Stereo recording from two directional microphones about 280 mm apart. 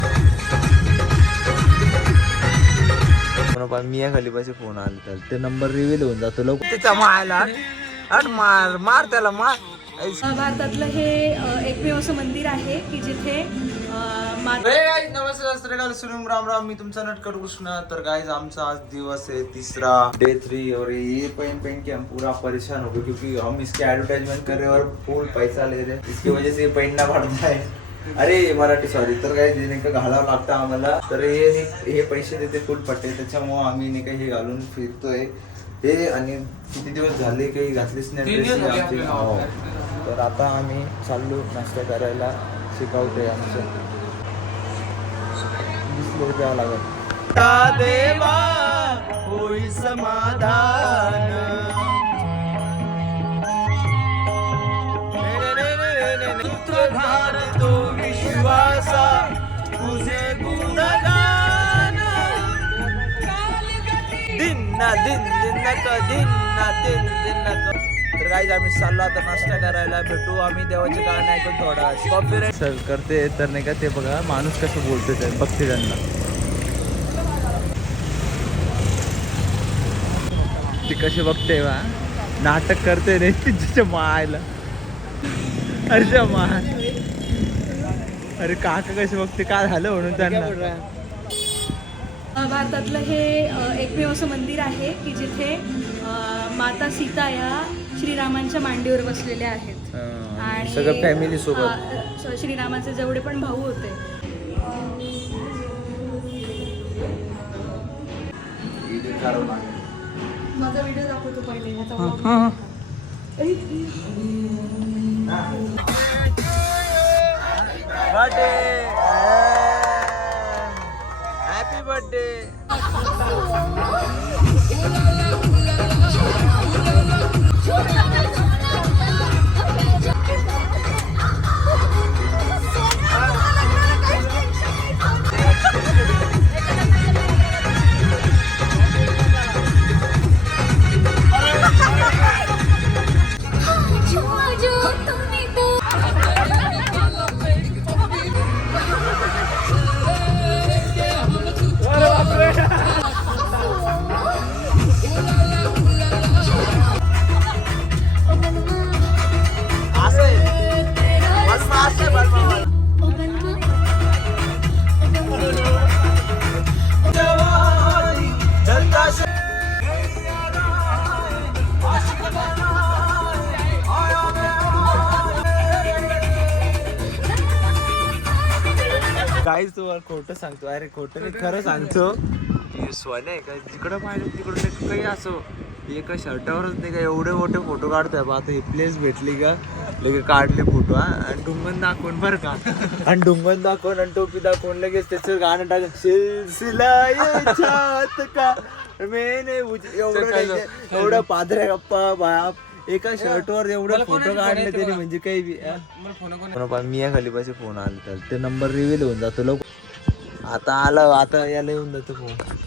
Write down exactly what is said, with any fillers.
मिया खाली पाशी फोन आला तर ते नंबर रिव्हील होऊन जातो लोक तिचा मायला हट मार मार त्याला मार. भारतातलं हे एकमेव असं मंदिर आहे की जिथे नमस्कार सुनीम राम राम. मी तुमचा नटखट कृष्ण. तर गाइस आमचा आज दिवस है तीसरा डे थ्री और ये पहन पहन के हम पूरा परेशान हो गए क्योंकि हम इसके एडवर्टाइजमेंट कर रहे हैं और फुल पैसा ले रहे हैं. इसकी वजह से ये पहनना पड़ता है. अरे मराठी सॉरी. तर काय देणे का घालावं लागतं आम्हाला. तर हे हे पैसे देते फुल पट्टे त्याच्यामुळे आम्ही नाही काही हे घालून फिरतोय हे. आणि किती दिवस झाले काही घातलीच नाही. तर आता आम्ही चाललो नाश्ता करायला. शिकवतोय आमचं वीस रुपया लागत. देवा होई समाधान सूत्रधार तो विश्वासा तुझे गुणगान दिन्ना दिन दिन्ना का दिन्ना दिन दिन्ना का. तर गाइस आम्ही चाललो आता नाश्ता करायला. भेटू आम्ही देवाचे गाणे ऐकून थोडा कॉपीराइट सर करते तर नाही का. ते बघा माणूस कसं बोलतो ते बघते त्यांना. ती कशी बघते वा नाटक करते रे तिच्या मायला. अरे मा अरे काका कशी बघते काय झालं म्हणून त्यांना. भारतातलं हे एकमेव असं मंदिर आहे की जिथे माता सीता या श्रीरामांच्या मांडीवर बसलेल्या आहेत आणि सगळं फॅमिली सोबत. श्रीरामाचे जेवढे पण भाऊ होते. माझा व्हिडिओ दाखवतो पहिले ह्याचा. Birthday happy birthday. गाईस तू खोटं सांगतो. अरे खोटं नाही खरं सांगतो. सोन्या आहे का जिकडं पाहिजे तिकडून काही असो एका शर्टावरच नाही का एवढे मोठे फोटो काढतोय. बा आता ही प्लेस भेटली का लगे काढले फोटो. हा आणि डुंगन दाखवून बरं का. आणि डुंगन दाखवून आणि टोपी दाखवून लगेच त्याचं गाणं टाकून सिलसिला का मेने एवढं एवढं पादऱ्या गप्पा बाप एका शर्टवर एवढे फोटो काढले तरी म्हणजे काही मिया खाली पाशी फोन आला तर ते नंबर रिव्हील होऊन जातो लोक. आता आलं आता याला येऊन जातो फोन.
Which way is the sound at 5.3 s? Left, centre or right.
Centre.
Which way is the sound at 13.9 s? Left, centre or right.
Centre.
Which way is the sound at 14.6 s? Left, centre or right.
Left.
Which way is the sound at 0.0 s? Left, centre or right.
Centre.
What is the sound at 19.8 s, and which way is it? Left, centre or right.
Speech, centre.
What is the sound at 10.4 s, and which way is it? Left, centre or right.
Speech, centre.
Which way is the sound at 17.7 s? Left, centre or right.
Centre.